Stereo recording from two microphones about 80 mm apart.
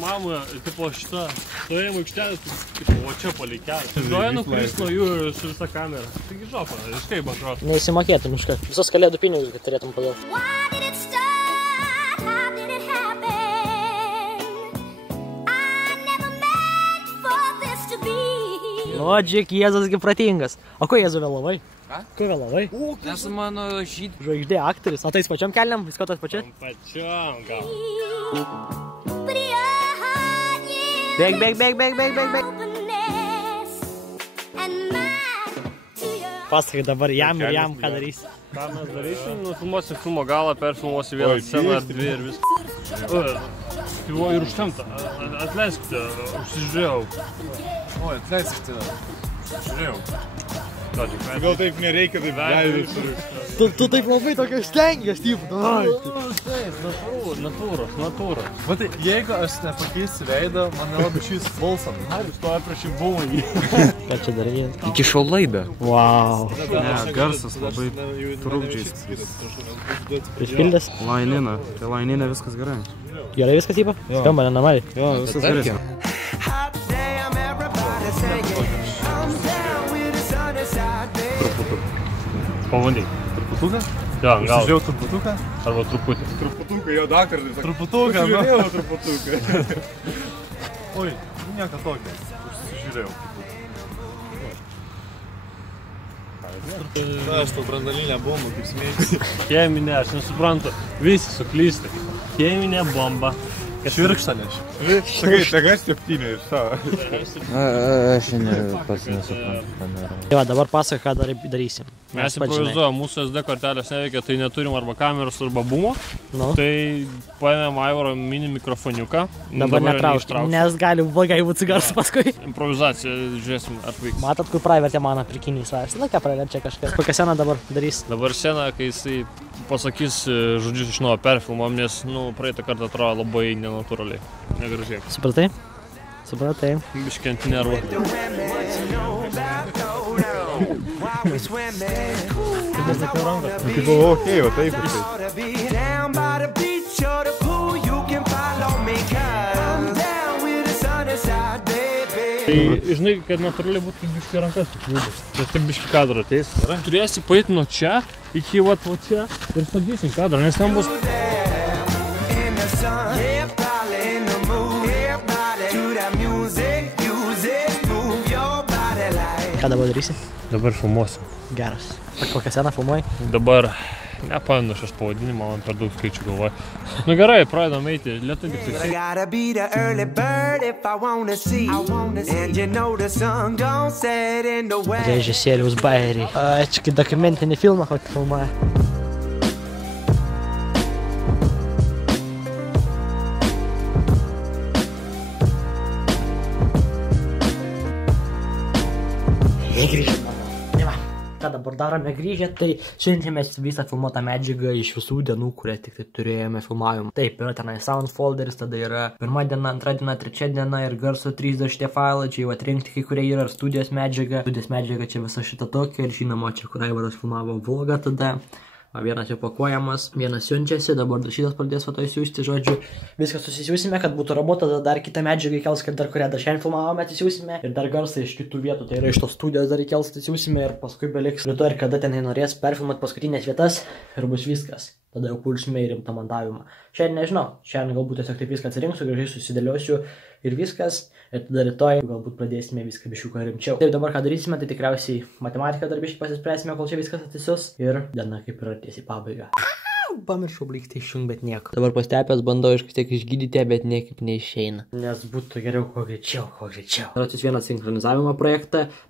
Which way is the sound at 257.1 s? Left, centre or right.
Left.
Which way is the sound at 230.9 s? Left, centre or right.
Centre.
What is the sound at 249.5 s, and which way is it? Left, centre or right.
Speech, left.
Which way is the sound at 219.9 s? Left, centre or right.
Left.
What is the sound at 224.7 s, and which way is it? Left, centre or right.
Speech, centre.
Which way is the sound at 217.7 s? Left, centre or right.
Left.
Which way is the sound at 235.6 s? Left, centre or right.
Centre.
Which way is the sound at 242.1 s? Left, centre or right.
Right.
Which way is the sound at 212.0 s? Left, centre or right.
Left.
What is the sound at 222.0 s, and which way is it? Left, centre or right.
Speech, left.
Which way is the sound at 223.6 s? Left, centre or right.
Centre.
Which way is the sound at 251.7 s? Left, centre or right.
Centre.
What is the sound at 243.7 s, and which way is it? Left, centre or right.
Speech, centre.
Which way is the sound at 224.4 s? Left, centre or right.
Centre.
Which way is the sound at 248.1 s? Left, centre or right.
Centre.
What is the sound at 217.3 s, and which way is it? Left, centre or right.
Speech, left.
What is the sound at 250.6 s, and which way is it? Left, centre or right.
Speech, left.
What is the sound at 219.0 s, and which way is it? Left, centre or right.
Speech, left.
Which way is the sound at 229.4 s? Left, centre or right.
Left.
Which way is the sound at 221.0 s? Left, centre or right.
Left.